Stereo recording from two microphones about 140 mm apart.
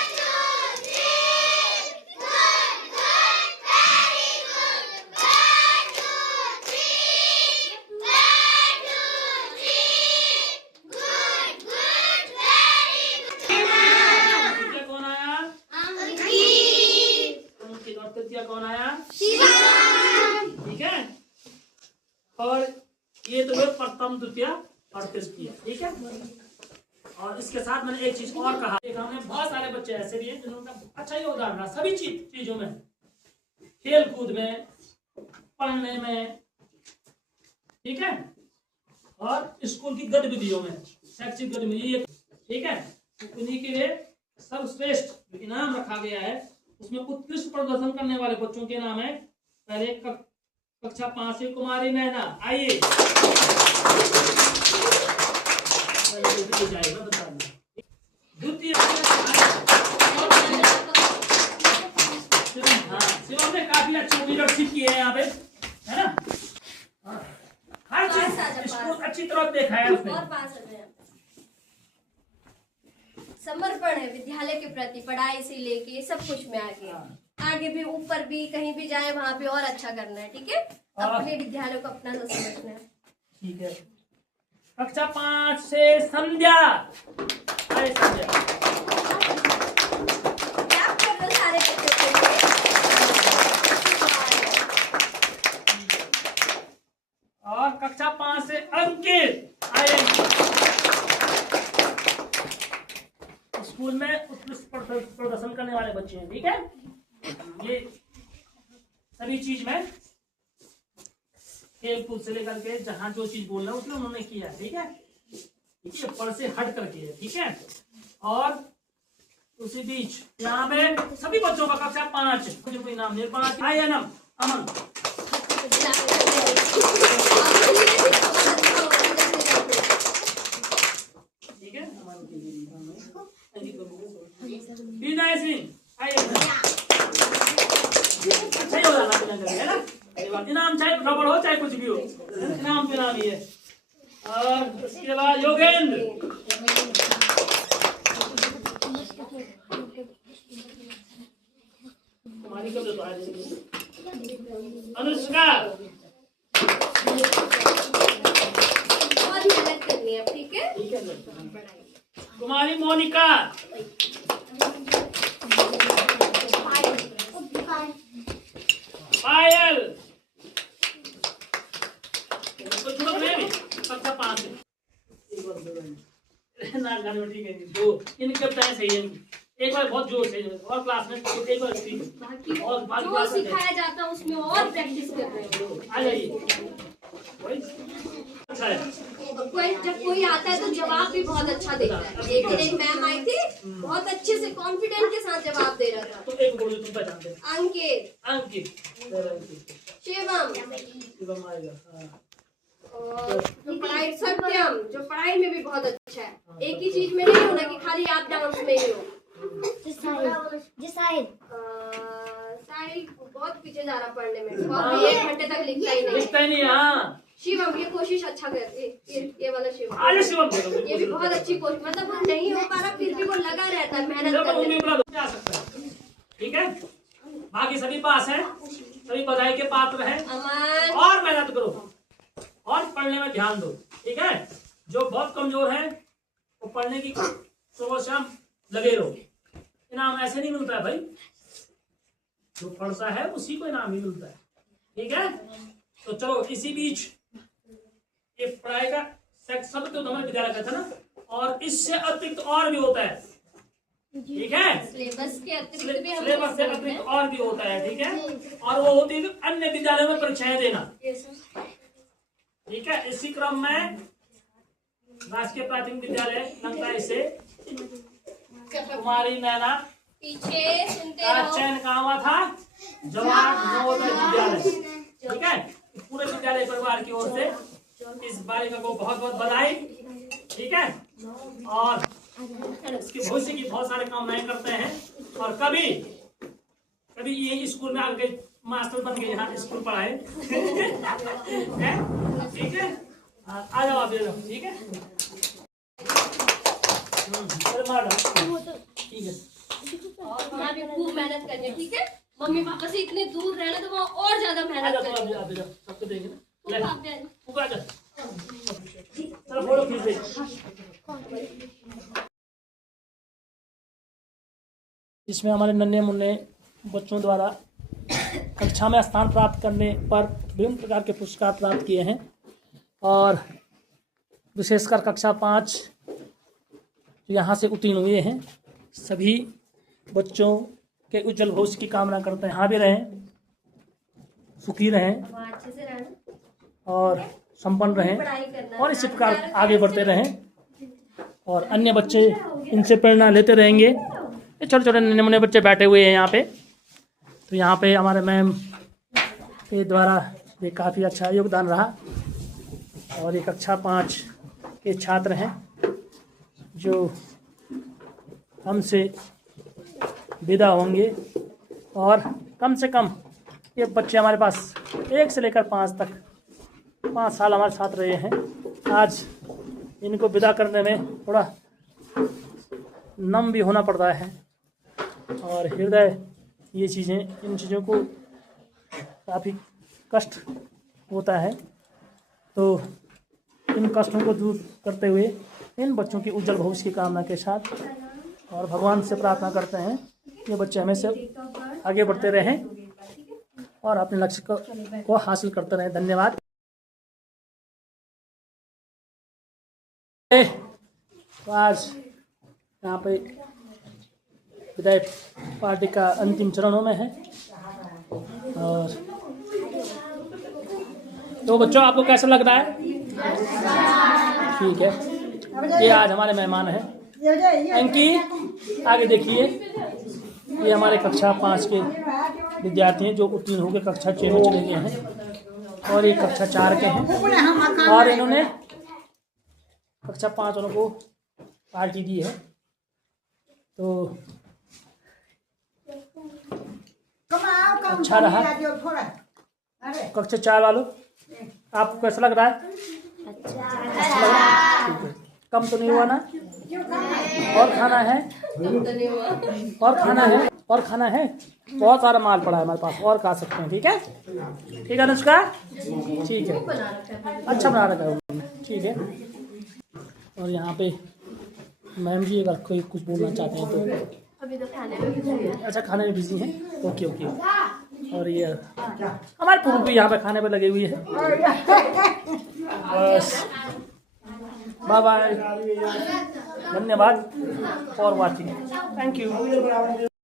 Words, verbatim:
कौन आया? ठीक है, और ये तो प्रथम द्वितीय और तृतीय, ठीक है। और इसके साथ मैंने एक चीज और कहा, एक हमने बहुत सारे बच्चे ऐसे भी हैं जिन्होंने अच्छा योगदान रहा सभी चीज चीजों में, खेल कूद में, पढ़ने में, ठीक है, और स्कूल की गतिविधियों में, शैक्षिक गतिविधि, ठीक है। उन्हीं के लिए सर्वश्रेष्ठ इनाम रखा गया है, उसमें उत्कृष्ट प्रदर्शन करने वाले बच्चों के नाम है। पहले कक्षा पांच से कुमारी नैना, आइए द्वितीय शिवम ने काफी अच्छी लीडरशिप की है यहाँ पे, है ना, हर चीज इसको अच्छी तरह देखा है उसने। समर्पण है विद्यालय के प्रति, पढ़ाई से लेके सब कुछ में आगे आगे भी, ऊपर भी, कहीं भी जाए वहाँ पे और अच्छा करना है, ठीक है, अपने विद्यालय को अपना तो समझना है, ठीक है। कक्षा पांच से संध्या, अरे संध्या क्या कर रहे सारे बच्चे, और कक्षा पांच से अंकित, आए स्कूल में उत्कृष्ट प्रदर्शन करने वाले बच्चे हैं, ठीक है। ये सभी चीज में खेल कूद से लेकर के जहां जो चीज बोल रहा है उसमें उन्होंने किया है, ठीक है, ठीक है, पढ़ से हट करके है, ठीक है। और उसी बीच यहाँ पे सभी बच्चों का कक्षा पांच कोई नाम नहीं, पांच आयनम अमन, ठीक है, विनय सिंह, आइए अच्छा ही हो जाना है ना, इनाम चाहे रबड़ हो चाहे कुछ भी हो, इनाम के नाम ही है। और उसके बाद योगेंद्र, अनुष्का, ठीक है, कुमारी मोनिका, पायल, तो छोड़ो नहीं कक्षा पांच है, ना गाने ठीक है, दो इनके बताए सही है, एक बार बहुत जोर से और क्लास में एक बार ठीक और बाकी जो सिखाया जाता है उसमें और प्रैक्टिस कर रहे हैं, आ जाइए। अच्छा है, कोई जब कोई आता है तो जवाब भी बहुत अच्छा देता है। एक दिन एक मैम आई थी, बहुत अच्छे से कॉन्फिडेंस के साथ जवाब दे रहा था। तो एक बोलो तुम पहचानते हैं। अंकित, अंकित, शिवम, शिवम आएगा, और जो पढ़ाई सत्यम, जो पढ़ाई में भी बहुत अच्छा है, एक ही चीज में नहीं होना कि खाली आप डांस में ही हो। साहिल साहिल बहुत पीछे जा रहा पढ़ने में, बहुत एक घंटे तक लिखता ही नहीं, लिखता ही नहीं। हाँ शिवम ये कोशिश अच्छा करती है, ये वाला शिवम, शिवम ये भी बहुत अच्छी कोशिश, मतलब वो नहीं हो पा रहा फिर भी वो लगा रहता है, मेहनत करता है, ठीक है। बाकी सभी पास है, सभी बधाई के पात्र हैं, और मेहनत करो और पढ़ने में ध्यान दो, ठीक है। जो बहुत कमजोर है वो पढ़ने की सुबह शाम लगे रहो, इनाम ऐसे नहीं मिलता है भाई, जो पढ़ता है उसी को इनाम ही मिलता है, ठीक है। तो चलो इसी बीच ये पढ़ाई का सेक्शन तो हमारे विद्यालय का था ना, और इससे अतिरिक्त और भी होता है, ठीक है। सिलेबस के अतिरिक्त भी सिलेबस से अतिरिक्त और भी होता है, ठीक है। और वो होती है अन्य विद्यालयों में परीक्षाएं देना, ठीक है। इसी क्रम में राजकीय प्राथमिक विद्यालय लगता है इसे कुमारी नैना पीछे सुनते का चयन कहाँ हुआ था, जवाहर नवोदय विद्यालय, ठीक है। पूरे विद्यालय परिवार की ओर से इस बालिका को बहुत बहुत बधाई, ठीक है। और इसके भविष्य की बहुत सारे कामनाएं करते हैं। और कभी कभी ये स्कूल में आगे मास्टर बन के यहाँ स्कूल पढ़ाए, ठीक है। आ जाओ आप, ठीक है। ठीक है, और वहाँ भी खूब मेहनत करनी, ठीक है। मम्मी पापा से इतने दूर रहना तो वहाँ और ज्यादा मेहनत करनी। सबको देंगे ना, चलो फोटो खींच। इसमें हमारे नन्हे मुन्ने बच्चों द्वारा कक्षा में स्थान प्राप्त करने पर विभिन्न प्रकार के पुरस्कार प्राप्त किए हैं। और विशेषकर कक्षा पाँच यहाँ से उत्तीर्ण हुए हैं, सभी बच्चों के उज्जवल भविष्य की कामना करते हैं। यहाँ भी रहें, सुखी रहें और संपन्न रहें और इसी प्रकार आगे बढ़ते रहें। और अन्य बच्चे इनसे प्रेरणा लेते रहेंगे। ये छोटे छोटे नन्हे मुन्ने बच्चे बैठे हुए हैं यहाँ पे, तो यहाँ पे हमारे मैम के द्वारा ये काफ़ी अच्छा योगदान रहा। और ये कक्षा पाँच के छात्र हैं जो हमसे विदा होंगे। और कम से कम ये बच्चे हमारे पास एक से लेकर पाँच तक पाँच साल हमारे साथ रहे हैं। आज इनको विदा करने में थोड़ा नम भी होना पड़ता है और हृदय ये चीज़ें इन चीज़ों को काफ़ी कष्ट होता है। तो इन कष्टों को दूर करते हुए इन बच्चों की उज्जवल भविष्य की कामना के साथ और भगवान से प्रार्थना करते हैं ये बच्चे हमेशा आगे बढ़ते रहें और अपने लक्ष्य को, को हासिल करते रहें। धन्यवाद। तो आज यहाँ पे विदाई पार्टी का अंतिम चरणों में है। और तो बच्चों आपको कैसा लग रहा है? ठीक है, ये आज हमारे मेहमान हैं। अंकी आगे देखिए, ये हमारे कक्षा पाँच के विद्यार्थी हैं जो उत्तीर्ण होकर कक्षा छः में चले गए हैं और ये कक्षा चार के हैं। और इन्होंने कक्षा पाँच वालों को पार्टी दी है। तो अच्छा रहा। कक्षा चार वालों आपको कैसा लग रहा है? अच्छा लग रहा है, ठीक है। कम तो नहीं हुआ ना? और खाना है, और खाना है, और खाना है। बहुत सारा माल पड़ा है हमारे पास, और खा सकते हैं, ठीक है। ठीक है अनुष्का, ठीक है, अच्छा बना रखा है, ठीक है। और यहाँ पे मैम जी अगर कोई कुछ बोलना चाहते हैं तो अभी तो खाने में अच्छा खाने में बिजी हैं, ओके ओके। और ये हमारे पुरुष भी यहाँ पे खाने पे लगे हुए हैं। बस बाय बाय, धन्यवाद फॉर वॉचिंग, थैंक यू।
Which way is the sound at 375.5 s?
10° right (ahead or behind).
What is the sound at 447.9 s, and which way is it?
Speech, 25° right (ahead or behind).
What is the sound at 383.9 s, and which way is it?
Speech, 20° right (ahead or behind).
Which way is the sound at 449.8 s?
30° right (ahead or behind).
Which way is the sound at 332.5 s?
15° left (ahead or behind).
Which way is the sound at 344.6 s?
10° left (ahead or behind).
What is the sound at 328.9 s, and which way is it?
Speech, 90° right.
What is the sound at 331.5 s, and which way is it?
Speech, 45° right (ahead or behind).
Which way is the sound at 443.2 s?
10° left (ahead or behind).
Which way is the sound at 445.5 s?
20° right (ahead or behind).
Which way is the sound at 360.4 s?
20° right (ahead or behind).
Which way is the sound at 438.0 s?
35° right (ahead or behind).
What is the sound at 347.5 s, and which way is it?
Speech, 10° right (ahead or behind).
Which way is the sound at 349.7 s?
30° right (ahead or behind).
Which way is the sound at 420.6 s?
25° right (ahead or behind).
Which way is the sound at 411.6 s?
40° right (ahead or behind).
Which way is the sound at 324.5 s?
25° right (ahead or behind).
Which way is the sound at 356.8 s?
15° right (ahead or behind).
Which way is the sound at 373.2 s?
15° right (ahead or behind).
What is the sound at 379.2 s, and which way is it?
Speech, 15° right (ahead or behind).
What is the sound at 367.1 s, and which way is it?
Speech, 15° right (ahead or behind).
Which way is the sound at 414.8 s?
30° right (ahead or behind).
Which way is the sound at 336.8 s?
20° left (ahead or behind).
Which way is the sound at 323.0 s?
30° right (ahead or behind).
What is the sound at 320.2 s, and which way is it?
Speech, 50° right (ahead or behind).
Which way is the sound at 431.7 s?
35° right (ahead or behind).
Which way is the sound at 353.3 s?
20° right (ahead or behind).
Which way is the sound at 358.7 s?
15° right (ahead or behind).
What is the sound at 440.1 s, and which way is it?
A woman's voice, 25° right (ahead or behind).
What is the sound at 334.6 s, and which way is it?
Speech, 20° left (ahead or behind).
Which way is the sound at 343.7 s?
90° left.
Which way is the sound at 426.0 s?
25° right (ahead or behind).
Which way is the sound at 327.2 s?
30° right (ahead or behind).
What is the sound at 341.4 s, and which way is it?
Speech, 45° left (ahead or behind).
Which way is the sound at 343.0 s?
75° left (ahead or behind).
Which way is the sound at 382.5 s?
20° right (ahead or behind).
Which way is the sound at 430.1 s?
30° right (ahead or behind).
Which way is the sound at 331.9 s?
25° right (ahead or behind).